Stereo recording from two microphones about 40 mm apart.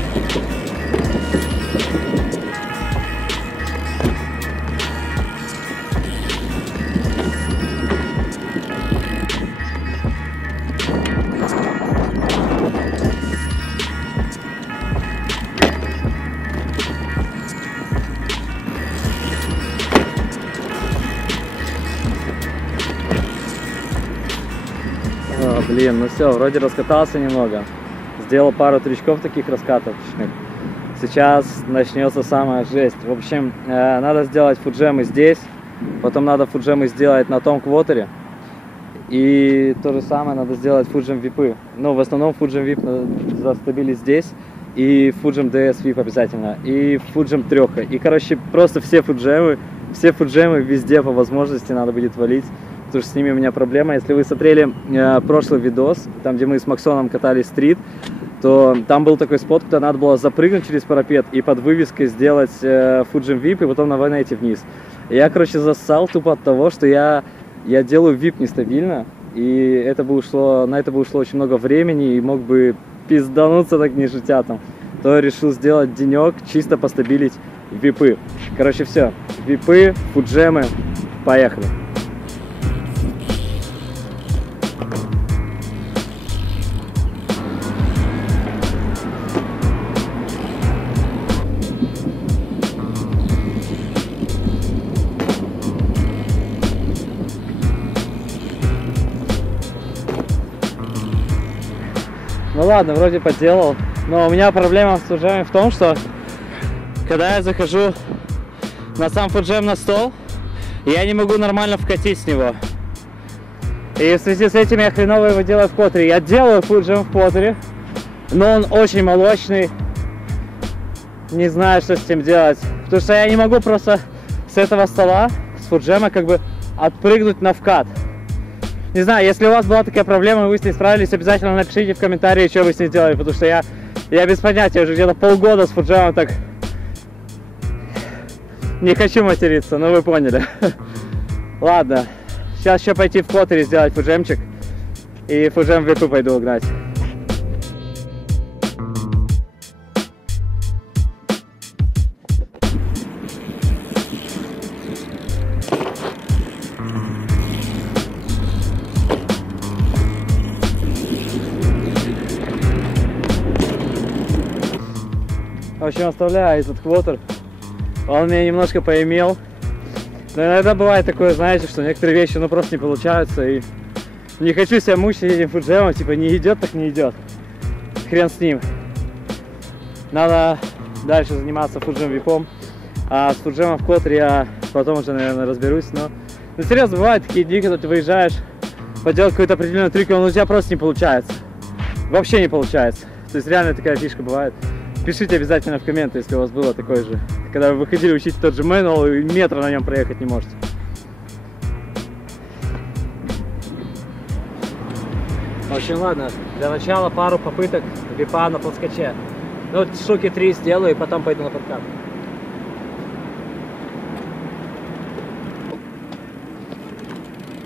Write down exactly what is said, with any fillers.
Блин, ну все, вроде раскатался немного. Сделал пару трючков таких раскаточных. Сейчас начнется самая жесть. В общем, э, надо сделать фуджемы здесь. Потом надо фуджемы сделать на том квотере. И то же самое надо сделать фуджем випы. Но в основном фуджем вип застабилить здесь. И фуджем ди эс вип обязательно. И фуджем трёха. И, короче, просто все фуджемы, все фуджемы везде по возможности надо будет валить. Потому что с ними у меня проблема. Если вы смотрели э, прошлый видос, там где мы с Максоном катались стрит, то там был такой спот, куда надо было запрыгнуть через парапет и под вывеской сделать э, фуджем вип и потом на ванете вниз. И я, короче, зассал тупо от того, что я, я делаю вип нестабильно, и это бы ушло, на это бы ушло очень много времени, и мог бы пиздануться так не шутя там. То я решил сделать денек, чисто постабилить випы. Короче, все. Випы, фуджемы, поехали. Ну ладно, вроде поделал, но у меня проблема с фуджемами в том, что когда я захожу на сам фуджем на стол, я не могу нормально вкатить с него. И в связи с этим я хреново его делаю в квотере. Я делаю фуджем в квотере, но он очень молочный. Не знаю, что с этим делать. Потому что я не могу просто с этого стола, с фуджема, как бы отпрыгнуть на вкат. Не знаю, если у вас была такая проблема, и вы с ней справились, обязательно напишите в комментарии, что вы с ней делали, потому что я, я без понятия, уже где-то полгода с фуджемом так... Не хочу материться, но вы поняли. Ладно, сейчас еще пойти в квотере сделать фуджемчик, и фуджем в випы пойду угнать. В общем, оставляю этот квотер. Он меня немножко поимел. Но иногда бывает такое, знаете, что некоторые вещи ну просто не получаются. И не хочу себя мучить этим фуджемом. Типа не идет, так не идет. Хрен с ним. Надо дальше заниматься фуджем випом. А с фуджемом в квотере я потом уже, наверное, разберусь. Но ну, серьезно, бывают такие дни, когда ты выезжаешь поделать какой-то определенный трюк, и он у тебя просто не получается. Вообще не получается. То есть реально такая фишка бывает. Пишите обязательно в комменты, если у вас было такое же. Когда вы выходили учить тот же мануал и метра на нем проехать не можете. В общем, ладно, для начала пару попыток випа на плоскоче. Ну, штуки три сделаю и потом пойду на подкат.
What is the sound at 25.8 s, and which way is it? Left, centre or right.
Speech, centre.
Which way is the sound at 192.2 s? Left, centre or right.
Centre.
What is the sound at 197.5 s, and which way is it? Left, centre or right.
Speech, centre.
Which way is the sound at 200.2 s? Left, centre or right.
Left.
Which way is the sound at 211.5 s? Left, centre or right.
Left.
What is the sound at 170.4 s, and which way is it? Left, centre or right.
Speech, left.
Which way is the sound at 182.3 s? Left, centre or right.
Centre.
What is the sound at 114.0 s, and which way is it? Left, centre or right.
Speech, left.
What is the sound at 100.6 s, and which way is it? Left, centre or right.
Music, centre.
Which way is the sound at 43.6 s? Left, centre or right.
Centre.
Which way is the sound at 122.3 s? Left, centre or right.
Left.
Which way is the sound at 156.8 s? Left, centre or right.
Left.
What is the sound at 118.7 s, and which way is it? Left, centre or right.
Speech, left.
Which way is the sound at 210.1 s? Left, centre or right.
Left.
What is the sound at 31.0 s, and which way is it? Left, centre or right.
Speech, left.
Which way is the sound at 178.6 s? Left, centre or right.
Centre.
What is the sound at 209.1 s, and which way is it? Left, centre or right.
Vehicle, left.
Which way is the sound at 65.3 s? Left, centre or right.
Centre.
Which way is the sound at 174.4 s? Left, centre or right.
Left.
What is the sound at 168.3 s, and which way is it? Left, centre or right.
Speech, left.